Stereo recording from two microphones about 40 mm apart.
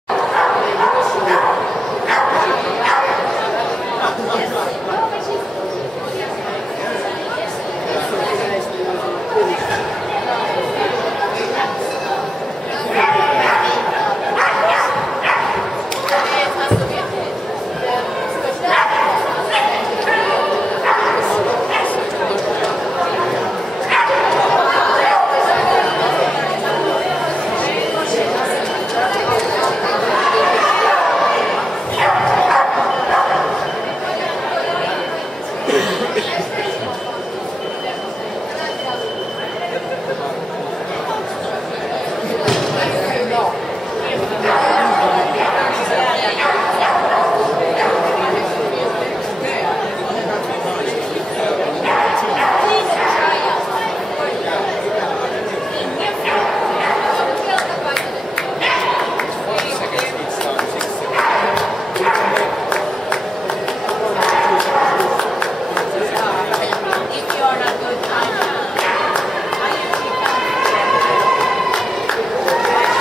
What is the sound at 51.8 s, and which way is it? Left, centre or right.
Bow-wow, centre.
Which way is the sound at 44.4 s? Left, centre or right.
Centre.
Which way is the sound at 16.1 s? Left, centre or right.
Centre.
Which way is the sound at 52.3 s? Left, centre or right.
Centre.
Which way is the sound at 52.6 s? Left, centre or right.
Centre.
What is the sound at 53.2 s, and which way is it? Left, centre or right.
Chatter, centre.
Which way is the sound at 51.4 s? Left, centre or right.
Centre.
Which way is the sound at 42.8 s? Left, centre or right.
Centre.